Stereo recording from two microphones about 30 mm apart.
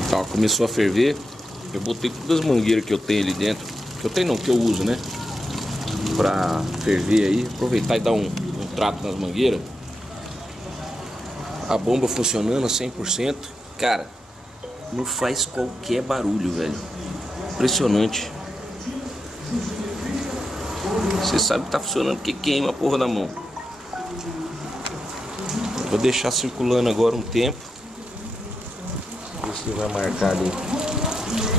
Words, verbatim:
Tá, começou a ferver. Eu botei todas as mangueiras que eu tenho ali dentro. Que eu tenho não, que eu uso, né? Pra ferver aí. Aproveitar e dar um, um trato nas mangueiras. A bomba funcionando a cem por cento. Cara, não faz qualquer barulho, velho. Impressionante. Você sabe que tá funcionando porque queima a porra da mão. Vou deixar circulando agora um tempo. Ver se vai marcar ali.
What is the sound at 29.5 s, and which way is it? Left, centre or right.
Speech, right.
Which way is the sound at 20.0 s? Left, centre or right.
Centre.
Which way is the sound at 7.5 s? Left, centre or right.
Centre.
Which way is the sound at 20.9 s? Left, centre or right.
Centre.